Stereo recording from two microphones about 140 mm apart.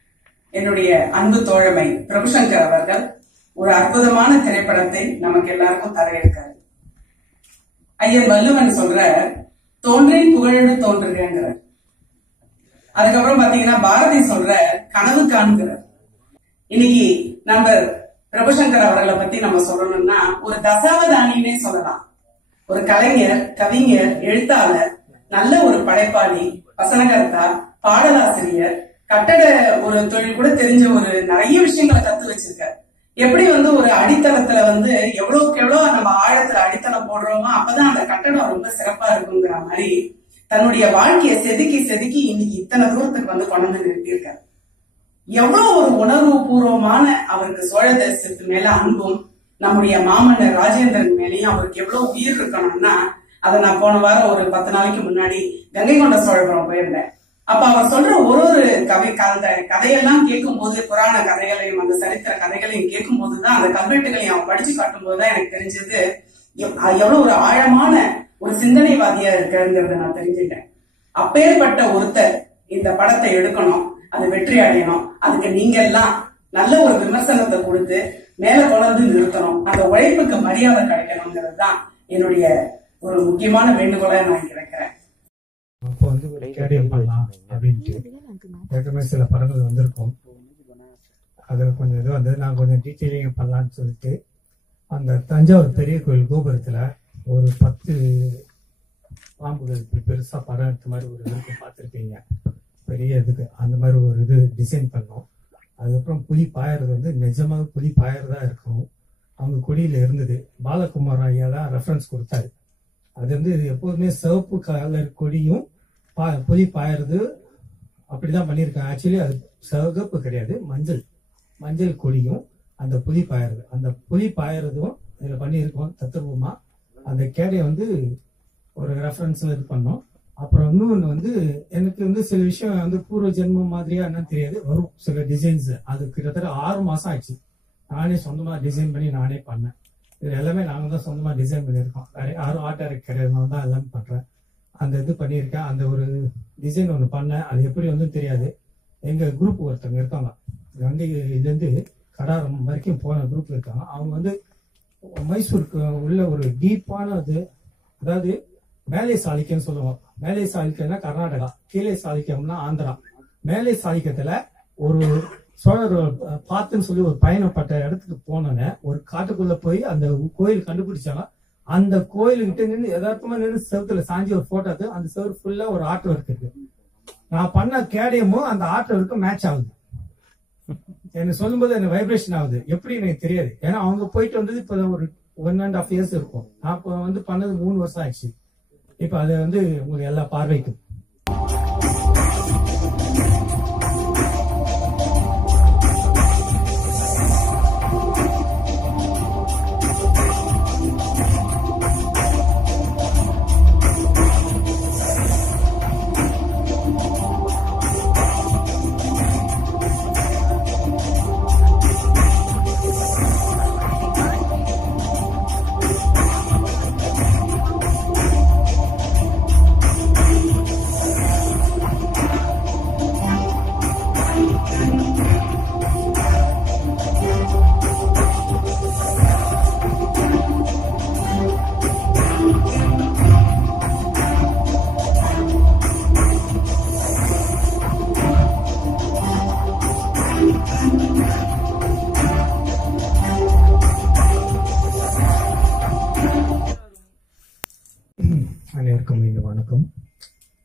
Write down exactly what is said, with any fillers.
என்னுடைய அன்பு தோழமை பிரபுசங்கர் அவர்கள் ஒரு அற்புதமான திரைப்படத்தை நமக்கு எல்லாருக்கும் தர இருக்காரு. ஐயன் வள்ளுவன் சொல்ற தோன்றின் புகழெழு தோன்றுகிற. அதுக்கப்புறம் பாத்தீங்கன்னா பாரதி சொல்ற கனவு காண்கிறார். இன்னைக்கு நம்ம பிரபுசங்கர் அவர்களை பத்தி நம்ம சொல்லணும்னா ஒரு தசாவதானின்னே சொல்லலாம். ஒரு கலைஞர், கவிஞர், எழுத்தாளர், நல்ல ஒரு படைப்பாளி, வசனகர்த்தா, பாடலாசிரியர், கட்டட ஒரு தொழில் கூட தெரிஞ்ச ஒரு நிறைய விஷயங்களை கத்து வச்சிருக்காரு. எப்படி வந்து ஒரு அடித்தளத்துல வந்து எவ்வளவுக்கு எவ்வளவு நம்ம ஆழத்துல அடித்தளம் போடுறோமோ அப்பதான் அந்த கட்டடம் ரொம்ப சிறப்பா இருக்குங்கிற மாதிரி தன்னுடைய வாழ்க்கையை செதுக்கி செதுக்கி இன்னைக்கு இத்தனை தூரத்துக்கு வந்து கொண்டு வந்து நிறுத்தியிருக்காரு. எவ்வளவு ஒரு உணர்வு பூர்வமான அவருக்கு சோழ தேசத்து மேல அன்பும் நம்முடைய மாமன்னர் ராஜேந்திரன் மேலேயும் அவருக்கு எவ்வளவு உயிர் இருக்கணும்னா அதை நான் போன வாரம் ஒரு பத்து நாளைக்கு முன்னாடி கங்கை கொண்ட சோழபுரம் போயிருந்தேன். அப்ப அவர் சொல்ற ஒரு ஒரு கதை கதையெல்லாம் கேட்கும் போது, புராண கதைகளையும் அந்த சரித்திர கதைகளையும் கேட்கும் போதுதான், அந்த கல்வெட்டுகளையும் அவன் படிச்சு காட்டும் போதுதான் எனக்கு தெரிஞ்சது எவ்வளவு ஒரு ஆழமான ஒரு சிந்தனைவாதியா இருக்கிறத நான் தெரிஞ்சுட்டேன். அப்பேற்பட்ட ஒருத்தர் இந்த படத்தை எடுக்கணும், அது வெற்றி அடையணும், அதுக்கு நீங்க எல்லாம் நல்ல ஒரு விமர்சனத்தை கொடுத்து மேல கொண்டு நிறுத்தணும், அந்த உழைப்புக்கு மரியாதை கிடைக்கணுங்கிறது தான் என்னுடைய ஒரு முக்கியமான வேண்டுகோளை நான் இங்க வைக்கிறேன். அப்போ வந்து ஒரு கேரியர் பண்ணலாம் அப்படின்ட்டு ஏற்கனவே சில படங்கள் வந்திருக்கும். அதில் கொஞ்சம் இது வந்து நான் கொஞ்சம் டீட்டெயிலிங் பண்ணலான்னு சொல்லிட்டு அந்த தஞ்சாவூர் பெரிய கோயில் கோபுரத்தில் ஒரு பத்து பாம்புகள் இப்படி பெருசாக படம் எடுத்த மாதிரி ஒரு இதுக்கு பார்த்துருக்கீங்க. பெரிய இதுக்கு அந்த மாதிரி ஒரு இது டிசைன் பண்ணோம். அதுக்கப்புறம் புலி பாயறது வந்து நிஜமாக புலி பாயறதா இருக்கும். அவங்க கொடியில் இருந்தது. பாலகுமார் ஐயா தான் ரெஃபரன்ஸ் கொடுத்தாரு. அது வந்து எப்போதுமே சிவப்பு கலர் கொடியும் பா புலி பாயறது அப்படிதான் பண்ணியிருக்காங்க. ஆக்சுவலி அது சிவப்பு கிடையாது, மஞ்சள் மஞ்சள் கொடியும் அந்த புலி பாயறது அந்த புலி பாயறதும் இதில் பண்ணியிருக்கோம் தத்துவமா. அந்த கேடையை வந்து ஒரு ரெஃபரன்ஸ்ல இது பண்ணோம். அப்புறம் இன்னொன்று வந்து எனக்கு வந்து சில விஷயம் வந்து பூர்வ ஜென்மம் மாதிரியா என்னன்னு தெரியாது, வரும் சில டிசைன்ஸ். அது கிட்டத்தட்ட ஆறு மாசம் ஆச்சு நானே சொந்தமா டிசைன் பண்ணி நானே பண்ணேன். இது எல்லாமே நாங்கள் தான் சொந்தமாக டிசைன் பண்ணியிருக்கோம். வேற யாரும் ஆர்ட் டைரக்ட் கிடையாது, நான் தான் எல்லாமே பண்ணுறேன். அந்த இது பண்ணியிருக்கேன். அந்த ஒரு டிசைன் ஒன்று பண்ணேன். அது எப்படி வந்து தெரியாது. எங்கள் குரூப் ஒருத்தவங்க இருக்காங்க, கங்கையிலேருந்து கடாரம் வரைக்கும் போன குரூப் இருக்காங்க. அவங்க வந்து மைசூருக்கு உள்ள ஒரு டீப்பான அது, அதாவது மேலே சாளுக்கியம்னு சொல்லுவோம். மேலே சாளுக்கியம்னா கர்நாடகா, கீழே சாளுக்கியம்னா ஆந்திரா. மேலே சாளுக்கியத்தில் ஒரு சோழர் பார்த்துன்னு சொல்லி ஒரு பயணப்பட்ட இடத்துக்கு போனோன்னே ஒரு காட்டுக்குள்ள போய் அந்த கோயில் கண்டுபிடிச்சாங்க. அந்த கோயிலுக்கிட்ட நின்று யதார்த்தமா நின்று செவத்துல சாஞ்சி ஒரு போட்டோ எடுத்து அந்த செவரு ஃபுல்லா ஒரு ஆர்ட் ஒர்க் இருக்கு. நான் பண்ண கேடயமும் அந்த ஆர்ட் ஒர்க்கு மேட்ச் ஆகுது. எனக்கு சொல்லும்போது எனக்கு வைப்ரேஷன் ஆகுது. எப்படி எனக்கு தெரியாது. ஏன்னா அவங்க போயிட்டு வந்தது இப்போ ஒரு ஒன் அண்ட் ஹாஃப் இயர்ஸ் இருக்கும். நான் இப்போ வந்து பண்ணது மூணு வருஷம் ஆயிடுச்சு. இப்போ அதை வந்து உங்களுக்கு எல்லா பார்வைக்கும் அனைவருக்கும் மீண்டும் வணக்கம்.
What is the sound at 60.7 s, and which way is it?
A woman's voice, 30° right (ahead or behind).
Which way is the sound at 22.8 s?
70° right (ahead or behind).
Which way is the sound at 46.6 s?
65° right (ahead or behind).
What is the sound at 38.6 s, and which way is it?
A woman's voice, 70° right (ahead or behind).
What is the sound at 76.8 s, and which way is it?
A woman's voice, 70° right (ahead or behind).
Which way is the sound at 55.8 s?
30° right (ahead or behind).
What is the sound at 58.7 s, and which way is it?
A man's voice, 65° right (ahead or behind).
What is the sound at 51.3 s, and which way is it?
A man's voice, 70° right (ahead or behind).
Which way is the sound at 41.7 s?
75° right (ahead or behind).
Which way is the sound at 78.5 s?
70° right (ahead or behind).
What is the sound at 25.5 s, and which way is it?
A woman's voice, 75° right (ahead or behind).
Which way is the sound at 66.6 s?
65° right (ahead or behind).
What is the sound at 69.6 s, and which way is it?
A man's voice, 60° right (ahead or behind).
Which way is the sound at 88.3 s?
30° right (ahead or behind).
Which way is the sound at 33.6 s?
70° right (ahead or behind).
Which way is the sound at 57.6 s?
70° right (ahead or behind).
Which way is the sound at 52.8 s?
70° right (ahead or behind).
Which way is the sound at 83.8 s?
65° right (ahead or behind).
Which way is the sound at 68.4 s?
65° right (ahead or behind).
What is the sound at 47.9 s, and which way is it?
A man's voice, 75° right (ahead or behind).